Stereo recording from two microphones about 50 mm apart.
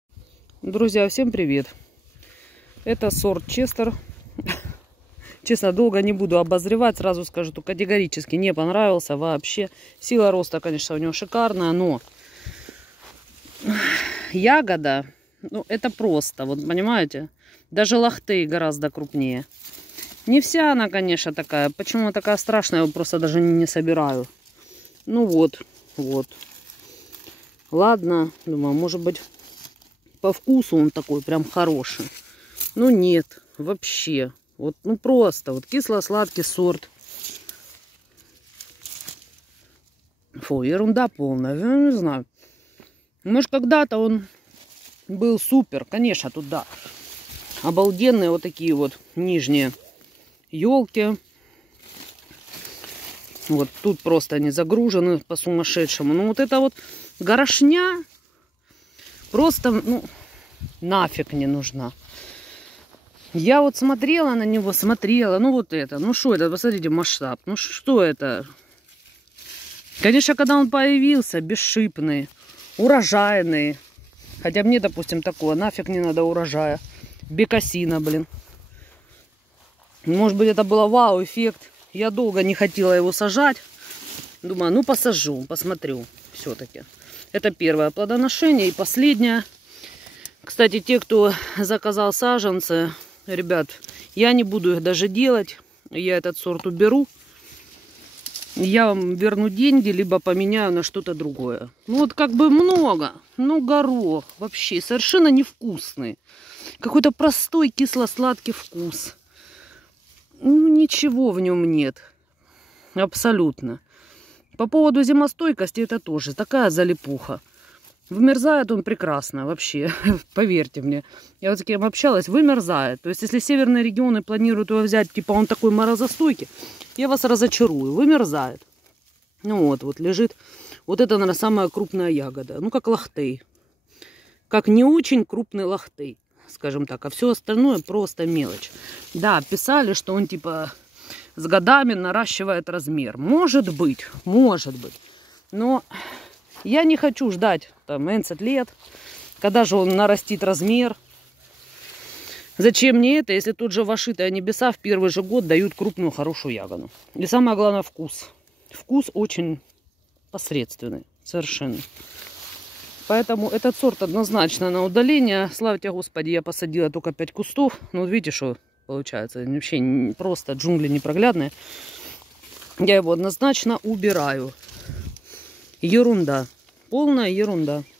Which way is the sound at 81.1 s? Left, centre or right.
Left.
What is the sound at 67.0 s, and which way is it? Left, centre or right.
Speech, left.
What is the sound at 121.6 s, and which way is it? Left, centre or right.
Speech, right.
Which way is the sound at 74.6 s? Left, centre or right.
Left.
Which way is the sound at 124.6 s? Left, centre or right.
Centre.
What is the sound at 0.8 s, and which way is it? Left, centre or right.
Speech, left.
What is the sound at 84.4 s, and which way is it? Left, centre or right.
Speech, centre.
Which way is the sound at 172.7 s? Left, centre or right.
Left.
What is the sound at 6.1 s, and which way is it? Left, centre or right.
Speech, left.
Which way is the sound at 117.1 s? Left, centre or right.
Centre.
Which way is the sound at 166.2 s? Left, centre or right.
Centre.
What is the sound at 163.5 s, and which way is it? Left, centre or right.
Speech, left.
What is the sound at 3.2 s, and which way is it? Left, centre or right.
Speech, left.